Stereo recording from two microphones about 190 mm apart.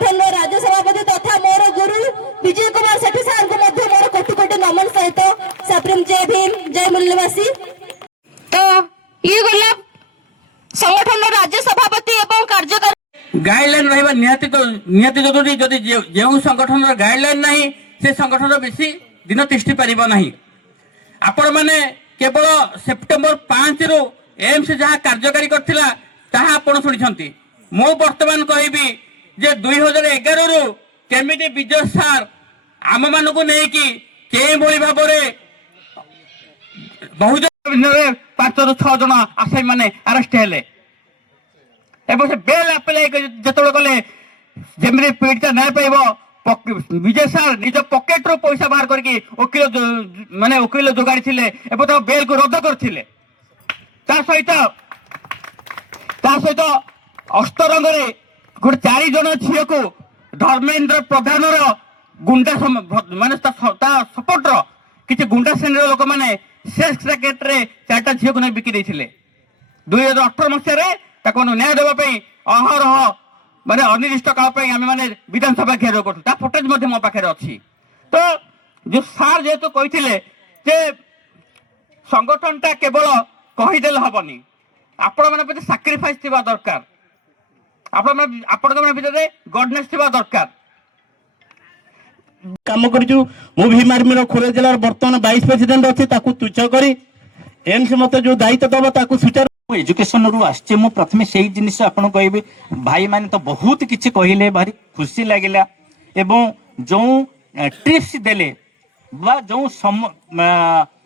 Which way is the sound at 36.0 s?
55° left (ahead or behind).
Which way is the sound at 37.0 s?
60° left (ahead or behind).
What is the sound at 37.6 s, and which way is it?
A man's voice, 45° right (ahead or behind).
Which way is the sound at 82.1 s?
40° right (ahead or behind).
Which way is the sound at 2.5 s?
75° right (ahead or behind).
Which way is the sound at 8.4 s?
50° right (ahead or behind).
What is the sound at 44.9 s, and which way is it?
A man's voice, 45° right (ahead or behind).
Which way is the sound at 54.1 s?
45° right (ahead or behind).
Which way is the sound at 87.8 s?
40° right (ahead or behind).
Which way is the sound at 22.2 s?
50° left (ahead or behind).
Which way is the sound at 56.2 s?
40° right (ahead or behind).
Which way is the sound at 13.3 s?
55° left (ahead or behind).